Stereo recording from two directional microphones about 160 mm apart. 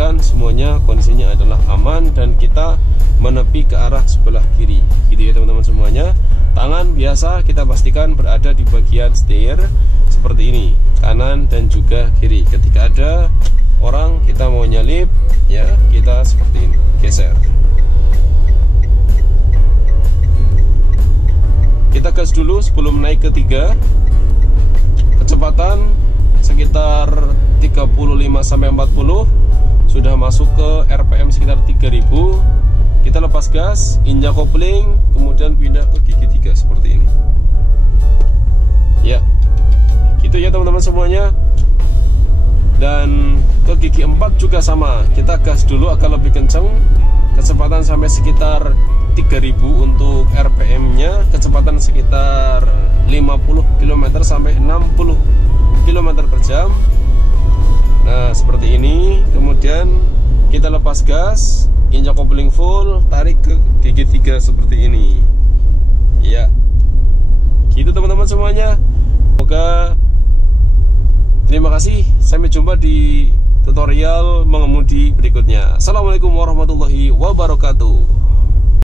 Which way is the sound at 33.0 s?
45° right (ahead or behind).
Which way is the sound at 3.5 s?
55° right (ahead or behind).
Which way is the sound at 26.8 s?
55° right (ahead or behind).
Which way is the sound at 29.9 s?
45° right (ahead or behind).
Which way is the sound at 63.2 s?
90° right.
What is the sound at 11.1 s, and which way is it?
Speech, 45° right (ahead or behind).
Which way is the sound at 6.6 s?
45° right (ahead or behind).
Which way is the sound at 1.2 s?
45° right (ahead or behind).